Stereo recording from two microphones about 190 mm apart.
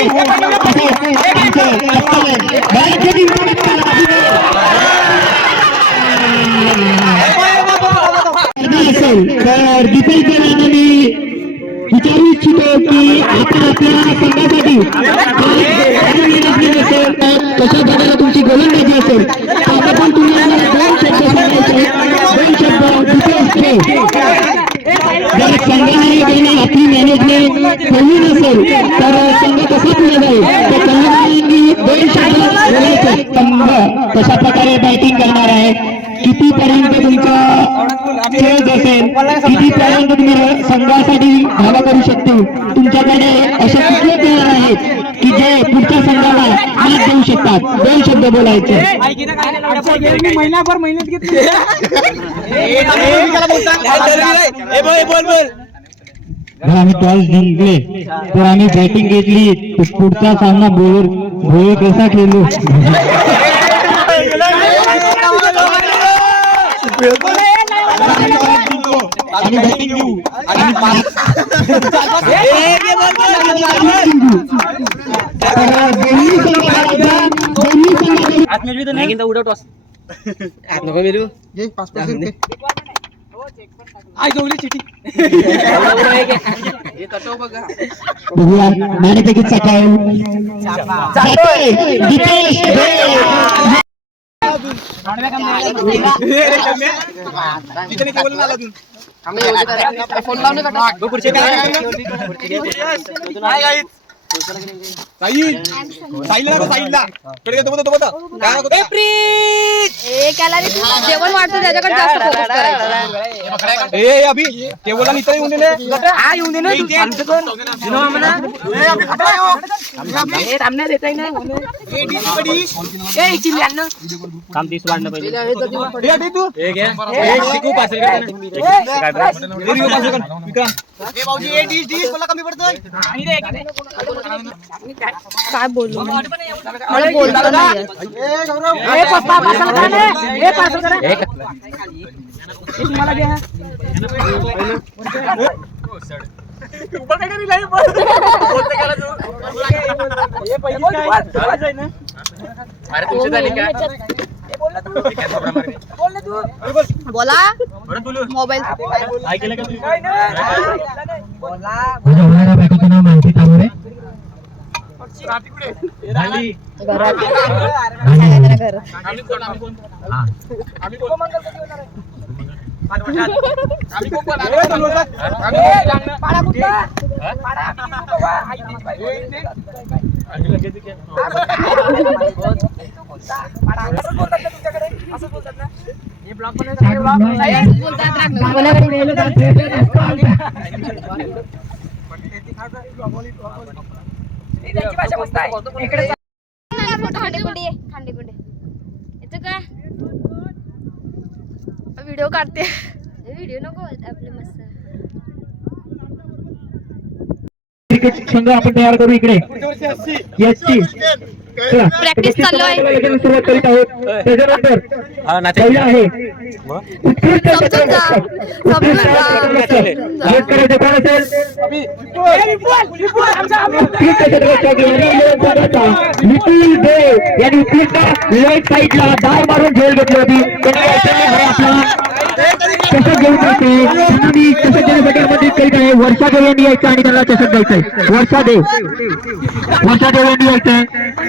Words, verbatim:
तर दिसेल जणांना मी विचारू इच्छितो की आपण आपल्या संघासाठी कशा प्रकारे तुमची गोलंदाजी असेल आता पण तुम्ही दोन शब्द सांगायचे दोन शब्द डिफेन्स जर संघाने आपली मॅनेजमेंट ठेवली नसेल तर संघ कसा पुढे जाईल तर संघाने दोन शब्द बोलायचे संघ कशा प्रकारे बॅटिंग करणार आहे कितीपर्यंत तुमचा खेळ असेल कितीपर्यंत तुम्ही संघासाठी धावा करू शकतो तुमच्याकडे अशा कुठले प्लेयर आहेत की जे पुढच्या संघाला मात देऊ शकतात दोन शब्द बोलायचे महिनाभर मेहनत घेतली जर आम्ही टॉस जिंकले तर आम्ही बॅटिंग घेतली पुढचा सामना बॉलर बॉलर कसा खेळलो आम्ही बॅटिंग घेऊ उडा टॉस नको मेरू पाच पाच रुपये नाणेफेकीत सकाळ जेवण वाटतं त्याच्याकडे काय बोललो मला बोलतो नाही ए पप्पा पार्सल करा ए पार्सल करा एक तुम्हाला घ्या ऊपर काय करी लाईव्ह बोलते करा तू हे पैसे काय जाय ना अरे तुमची झाली का ए बोल ना तू बोल ना तू बोला परत बोलू मोबाईल काय केलं का तू बोला माझ्या बायकोचं नाव माहिती तावरे झाली घरात आम्ही घर आम्ही कोण आम्ही कोण हां आम्ही कोण मंगल कधी होणार आहे आम्ही कोण कोण आम्ही पाडा कुठला पाडा आई ती आम्ही लगेच की पाडा असं बोलतात तुमच्याकडे असं बोलतात ना हे ब्लॉग मध्ये ब्लॉग नाही बोलतात राखलं मला कडे गेलो त्यांची भाषा मस्त आहे इकडे खांडेकुंडी खांडेकुंडी येतो का व्हिडिओ काढते व्हिडिओ नको आपले मस्त क्रिकेट संघ आपण तयार करू इकडे याची प्रॅक्टिस चालू आहे सुरुवात करीत आहोत त्याच्यानंतर पहिला आहे उत्कृष्ट यांनी उत्कृष्ट लेफ्ट साईडला दार मारून झेल घेतली होती चषक घेऊन जायचे चषक घेण्यासाठी आमंत्रित करीत आहे वर्षा देव यांनी यायचं आणि त्यांना चषक द्यायचंय वर्षा देव वर्षा देव यांनी यायचंय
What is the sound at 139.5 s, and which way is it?
Speech, 10° left (ahead or behind).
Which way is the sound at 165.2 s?
10° right (ahead or behind).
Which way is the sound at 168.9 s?
5° left (ahead or behind).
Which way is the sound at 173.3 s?
40° left (ahead or behind).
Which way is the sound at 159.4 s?
5° left (ahead or behind).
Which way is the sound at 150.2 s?
25° left (ahead or behind).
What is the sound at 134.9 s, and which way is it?
Speech, 10° right (ahead or behind).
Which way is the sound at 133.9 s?
30° left (ahead or behind).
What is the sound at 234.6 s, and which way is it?
A man's voice, 50° left (ahead or behind).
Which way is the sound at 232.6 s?
65° right (ahead or behind).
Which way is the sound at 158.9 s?
20° left (ahead or behind).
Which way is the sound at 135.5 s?
10° left (ahead or behind).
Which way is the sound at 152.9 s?
Centre (ahead or behind).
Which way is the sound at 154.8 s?
15° right (ahead or behind).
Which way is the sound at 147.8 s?
20° left (ahead or behind).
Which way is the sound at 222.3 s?
25° right (ahead or behind).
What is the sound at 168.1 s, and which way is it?
Speech, 35° right (ahead or behind).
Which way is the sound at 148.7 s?
10° left (ahead or behind).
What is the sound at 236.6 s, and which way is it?
A man's voice, 15° left (ahead or behind).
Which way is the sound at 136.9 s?
Centre (ahead or behind).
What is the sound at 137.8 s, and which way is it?
Speech, 5° right (ahead or behind).